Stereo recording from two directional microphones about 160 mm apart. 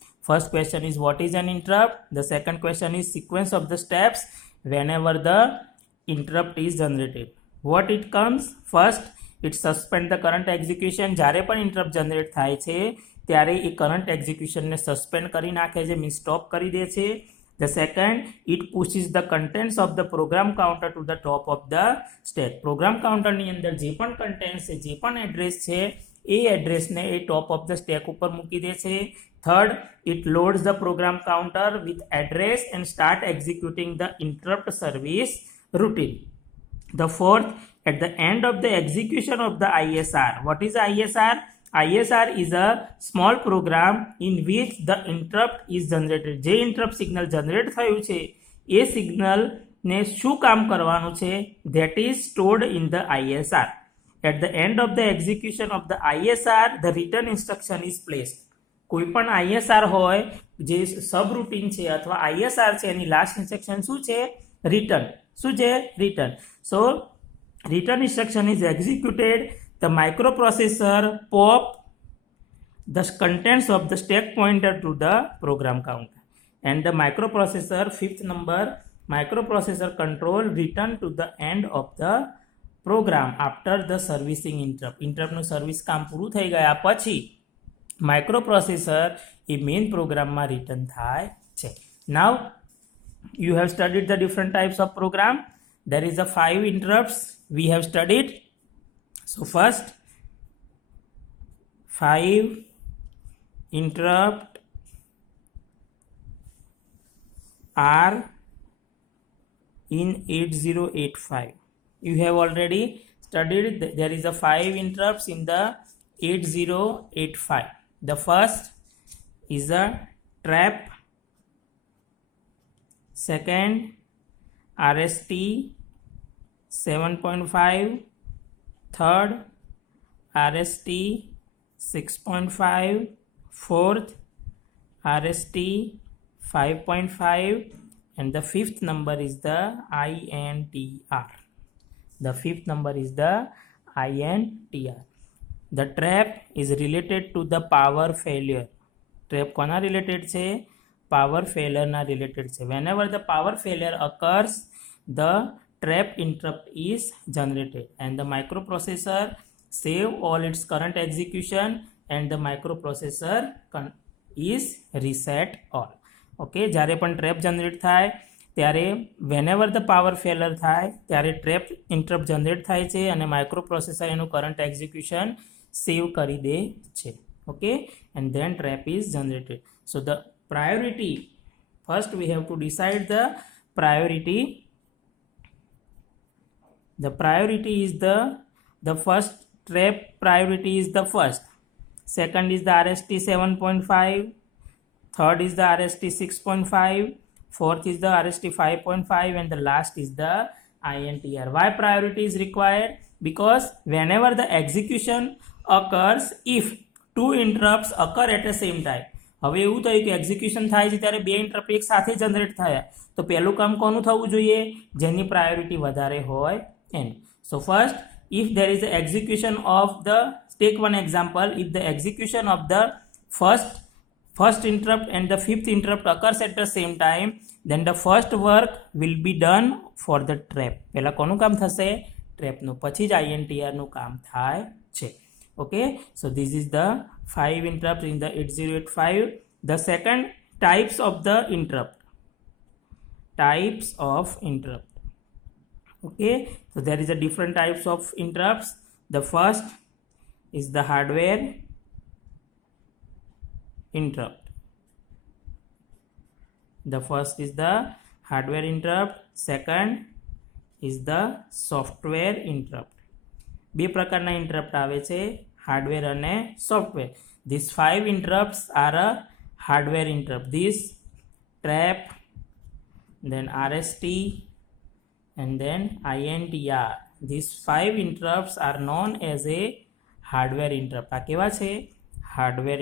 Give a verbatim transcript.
First question is what is an interrupt? The second question is sequence of the steps whenever the interrupt is generated. What it comes? First, it suspend the current execution. જ્યારે પણ interrupt generate થાય છે ત્યારે એ current execution ને suspend કરી નાખે છે, means stop કરી દે છે. The second, it pushes the contents of the program counter to the top of the stack. Program counter ની અંદર જે પણ contents છે, જે પણ address છે, એ address ને એ top of the stack ઉપર મૂકી દે છે. Third, it loads the program counter with address and start executing the interrupt service routine. The fourth, at the end of the execution of the I S R. What is I S R? I S R is a small program in which the interrupt is generated. જે interrupt signal generate થયું છે એ signal ને શું કામ કરવાનું છે? That is stored in the I S R. At the end of the execution of the I S R, the return instruction is placed. કોઈ પણ I S R હોય, જે સબ રૂટીન છે અથવા I S R છે, એની last instruction શું છે? Return. શું છે? Return. So return instruction is executed. The microprocessor pop the contents of the stack pointer to the program counter, and the microprocessor, fifth number, microprocessor control return to the end of the program after the servicing interrupt. Interrupt નું service કામ પૂરું થઈ ગયા પછી microprocessor એ main program માં return થાય છે. Now you have studied the different types of program. There is a five interrupts we have studied. So first, five interrupt are in eight zero eight five. You have already studied. There is a five interrupts in the eight zero eight five. The first is a trap. Second, R S T seven point five. Third, R S T six point five. Fourth, R S T five point five. And the fifth number is the I N T R. The fifth number is the I N T R. The trap is related to the power failure. Trap kona related છે? Power failure na related છે. Whenever the power failure occurs, the trap interrupt is generated, and the microprocessor save all its current execution, and the microprocessor is reset all. Okay, જ્યારે પણ trap generate થાય ત્યારે whenever the power failure થાય ત્યારે trap interrupt generate થાય છે અને microprocessor એનું current execution save કરી દે છે. Okay, and then trap is generated. So the priority, first we have to decide the priority. The priority is the the first trap priority is the first. Second is the R S T seven point five. Third is the R S T six point five. Fourth is the R S T five point five, and the last is the I N T R. Why priority is required? Because whenever the execution occurs, if two interrupts occur at the same time. હવે એવું થયું કે execution થાય છે ત્યારે બે interrupt એક સાથે જનરેટ થયા, તો પહેલું કામ કોનું થવું જોઈએ? જેની પ્રાયોરિટી વધારે હોય એનું. So first, if there is the execution of the, take one example, if the execution of the first first interrupt and the fifth interrupt occurs at the same time, then the first work will be done for the trap. પહેલા કોનું કામ થશે? ટ્રેપનું. પછી જ I N T R નું કામ થાય છે. Okay, so this is the five interrupts in the eight zero eight five. The second, types of the interrupt. Types of interrupt. Okay, so there is a different types of interrupts. The first is the hardware interrupt. The first is the hardware interrupt. Second is the software interrupt. બે પ્રકારના interrupt આવે છે, hardware અને software. These five interrupts are a hardware interrupt. This trap, then R S T, and then I N T R. These five interrupts are known as a hardware interrupt. આ કેવા છે? Hardware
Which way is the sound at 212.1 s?
35° left (ahead or behind).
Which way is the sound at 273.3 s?
35° left (ahead or behind).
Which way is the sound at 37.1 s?
10° left (ahead or behind).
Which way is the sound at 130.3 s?
45° left (ahead or behind).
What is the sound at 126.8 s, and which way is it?
Speech, 45° left (ahead or behind).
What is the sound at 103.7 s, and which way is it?
Speech, 40° left (ahead or behind).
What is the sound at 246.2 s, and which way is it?
Speech, 35° left (ahead or behind).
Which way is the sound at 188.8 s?
40° left (ahead or behind).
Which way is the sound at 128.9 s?
45° left (ahead or behind).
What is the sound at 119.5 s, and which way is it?
Speech, 50° left (ahead or behind).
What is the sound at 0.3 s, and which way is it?
Speech, 35° left (ahead or behind).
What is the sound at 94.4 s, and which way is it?
Speech, 15° left (ahead or behind).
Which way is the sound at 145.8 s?
45° left (ahead or behind).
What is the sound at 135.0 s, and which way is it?
Speech, 45° left (ahead or behind).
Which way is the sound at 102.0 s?
40° left (ahead or behind).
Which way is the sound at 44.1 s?
15° left (ahead or behind).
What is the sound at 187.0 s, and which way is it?
Speech, 35° left (ahead or behind).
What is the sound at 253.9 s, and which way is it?
Speech, 35° left (ahead or behind).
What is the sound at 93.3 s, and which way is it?
Speech, 10° left (ahead or behind).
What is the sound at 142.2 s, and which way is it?
Speech, 15° left (ahead or behind).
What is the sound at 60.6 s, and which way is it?
Speech, 25° left (ahead or behind).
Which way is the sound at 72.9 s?
35° left (ahead or behind).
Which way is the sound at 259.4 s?
40° left (ahead or behind).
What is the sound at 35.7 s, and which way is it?
Speech, 25° left (ahead or behind).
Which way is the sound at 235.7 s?
35° left (ahead or behind).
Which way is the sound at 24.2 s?
35° left (ahead or behind).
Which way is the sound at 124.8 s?
45° left (ahead or behind).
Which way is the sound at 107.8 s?
40° left (ahead or behind).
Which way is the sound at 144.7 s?
30° left (ahead or behind).